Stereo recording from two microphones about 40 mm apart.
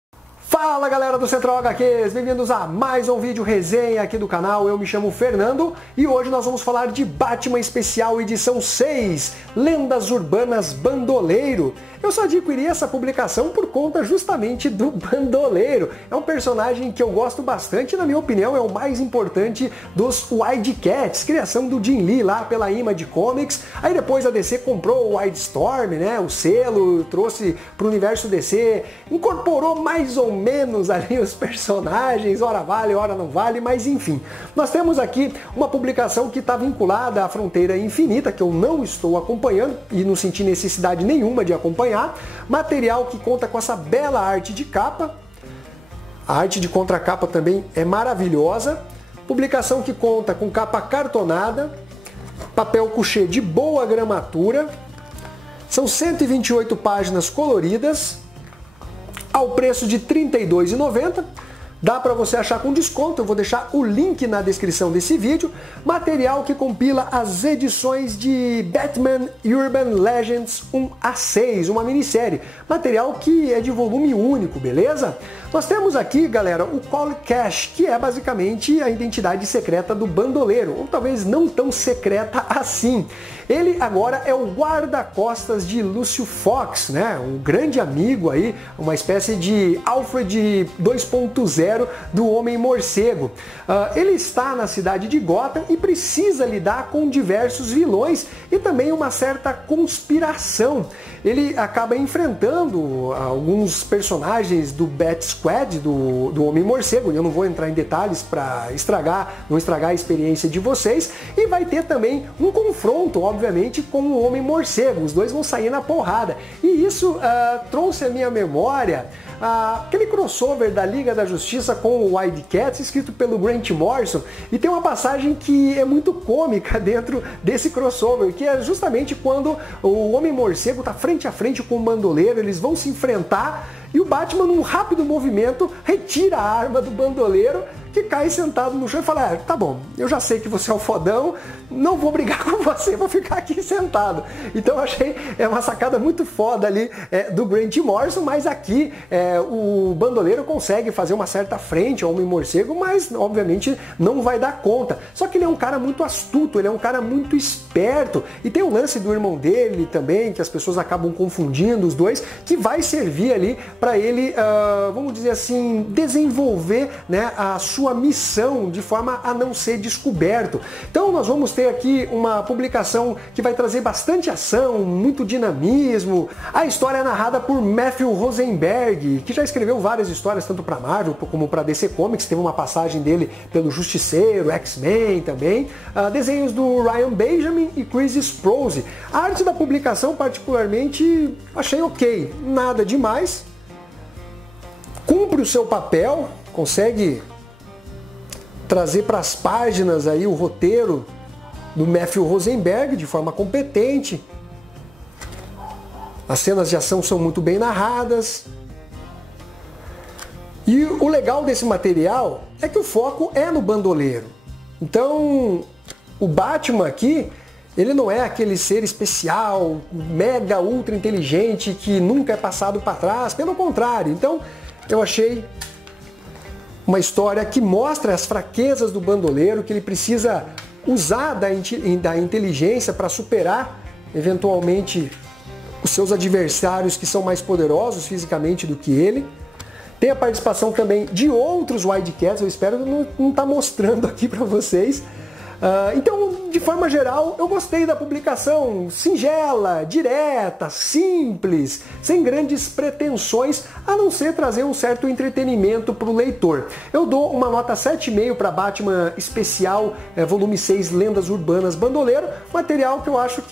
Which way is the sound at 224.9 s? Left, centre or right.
Centre.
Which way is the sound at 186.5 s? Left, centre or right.
Centre.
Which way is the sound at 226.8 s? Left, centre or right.
Centre.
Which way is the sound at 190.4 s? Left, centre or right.
Centre.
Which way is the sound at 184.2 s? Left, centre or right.
Centre.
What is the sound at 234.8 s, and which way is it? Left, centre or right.
Speech, right.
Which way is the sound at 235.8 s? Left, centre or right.
Centre.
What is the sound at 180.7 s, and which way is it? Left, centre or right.
Speech, centre.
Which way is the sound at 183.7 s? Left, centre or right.
Centre.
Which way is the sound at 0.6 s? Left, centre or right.
Centre.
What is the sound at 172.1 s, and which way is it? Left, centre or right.
Speech, centre.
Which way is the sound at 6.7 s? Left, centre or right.
Centre.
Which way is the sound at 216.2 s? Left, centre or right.
Centre.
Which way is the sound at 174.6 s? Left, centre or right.
Centre.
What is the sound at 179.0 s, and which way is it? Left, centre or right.
Speech, right.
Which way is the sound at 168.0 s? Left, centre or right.
Centre.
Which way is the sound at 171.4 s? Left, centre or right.
Right.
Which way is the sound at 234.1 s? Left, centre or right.
Centre.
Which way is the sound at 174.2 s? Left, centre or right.
Centre.